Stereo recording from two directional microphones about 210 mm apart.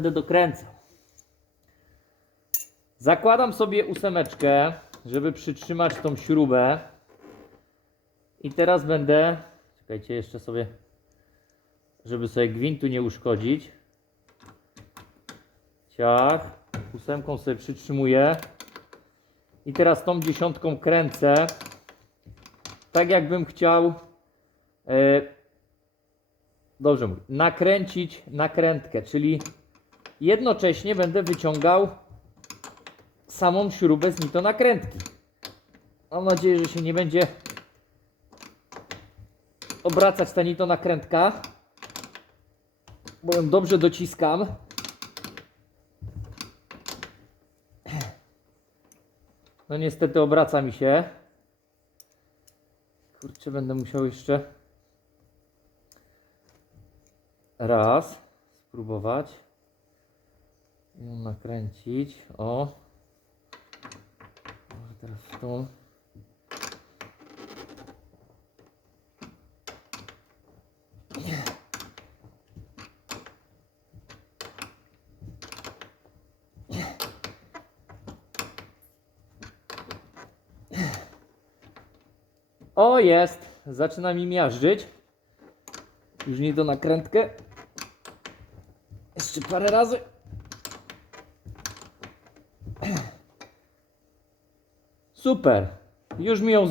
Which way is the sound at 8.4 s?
30° left (ahead or behind).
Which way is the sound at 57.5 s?
25° left (ahead or behind).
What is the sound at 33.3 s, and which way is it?
Speech, 25° left (ahead or behind).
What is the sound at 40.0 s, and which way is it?
Speech, 25° left (ahead or behind).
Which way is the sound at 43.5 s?
25° left (ahead or behind).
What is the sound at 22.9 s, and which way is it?
Speech, 25° left (ahead or behind).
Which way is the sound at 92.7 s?
25° left (ahead or behind).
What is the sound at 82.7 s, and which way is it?
Speech, 25° left (ahead or behind).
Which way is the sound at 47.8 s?
25° left (ahead or behind).